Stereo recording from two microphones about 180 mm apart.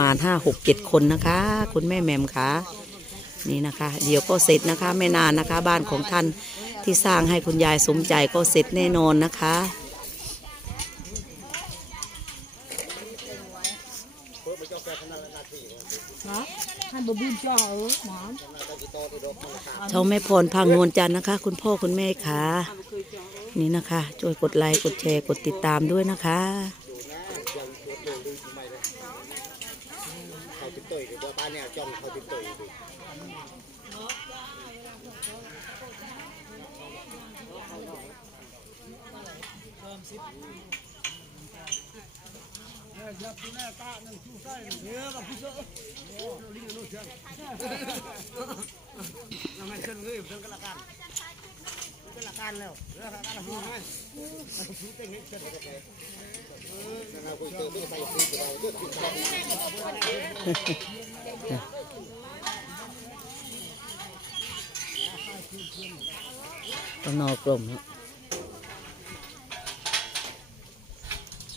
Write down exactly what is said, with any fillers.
มาห้าหกเจ็ดคนนะคะคุณแม่แหม่มค่ะนี่นะคะเดี๋ยวก็เสร็จนะคะไม่นานนะคะบ้านของท่านที่สร้างให้คุณยายสมใจก็เสร็จแน่นอนนะคะเจ้าแม่พรพังนวลจันทร์นะคะคุณพ่อคุณแม่ค่ะนี่นะคะช่วยกดไลค์กดแชร์กดติดตามด้วยนะคะต้องนอกลม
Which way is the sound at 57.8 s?
45° left (ahead or behind).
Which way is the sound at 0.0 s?
15° left (ahead or behind).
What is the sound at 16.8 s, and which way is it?
Speech, 40° left (ahead or behind).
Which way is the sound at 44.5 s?
10° right (ahead or behind).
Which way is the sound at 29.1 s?
20° left (ahead or behind).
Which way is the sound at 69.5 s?
Centre (ahead or behind).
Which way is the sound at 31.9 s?
30° left (ahead or behind).